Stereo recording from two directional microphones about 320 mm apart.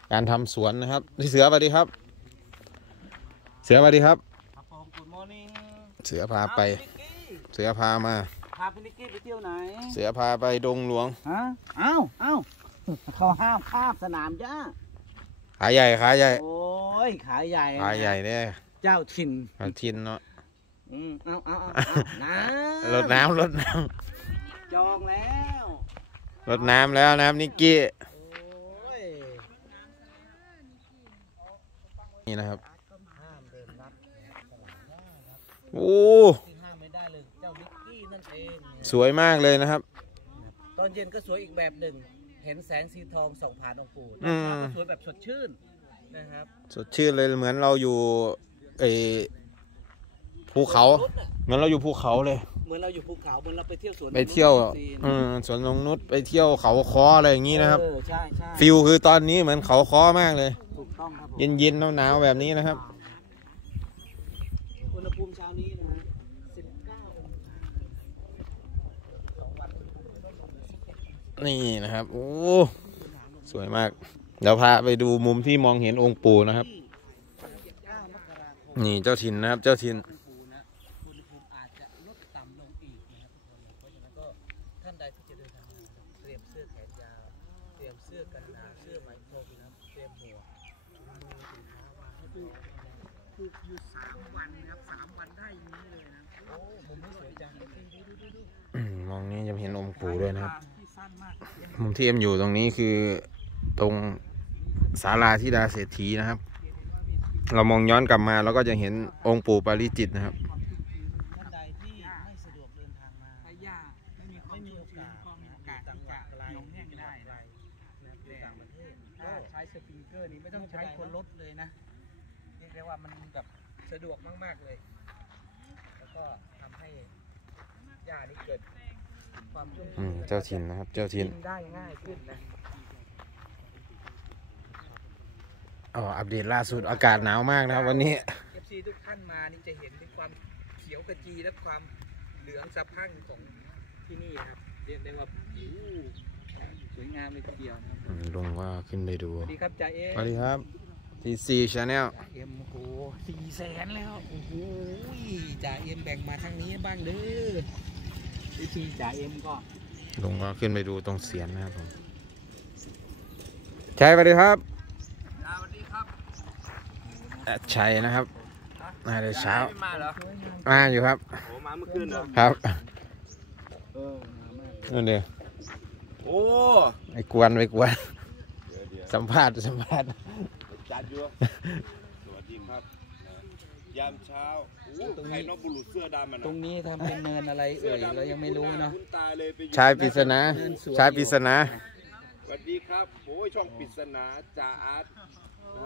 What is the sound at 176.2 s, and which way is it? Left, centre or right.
Speech, right.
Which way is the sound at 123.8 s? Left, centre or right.
Left.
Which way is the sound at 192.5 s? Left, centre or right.
Left.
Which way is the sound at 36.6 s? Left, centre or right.
Right.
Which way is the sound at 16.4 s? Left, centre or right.
Left.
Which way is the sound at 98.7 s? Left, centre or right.
Centre.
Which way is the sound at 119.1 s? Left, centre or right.
Left.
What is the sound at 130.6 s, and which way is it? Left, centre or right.
Speech, centre.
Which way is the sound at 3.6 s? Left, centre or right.
Centre.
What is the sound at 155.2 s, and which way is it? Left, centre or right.
Speech, right.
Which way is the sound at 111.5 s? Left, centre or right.
Left.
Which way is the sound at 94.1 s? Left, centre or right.
Left.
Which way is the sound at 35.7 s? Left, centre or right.
Centre.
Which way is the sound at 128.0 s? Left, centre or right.
Left.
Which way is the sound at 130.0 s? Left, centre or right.
Centre.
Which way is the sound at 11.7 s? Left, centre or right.
Centre.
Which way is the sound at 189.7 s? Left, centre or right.
Centre.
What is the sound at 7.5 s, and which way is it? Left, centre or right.
Speech, centre.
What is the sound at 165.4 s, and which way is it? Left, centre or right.
Boat, centre.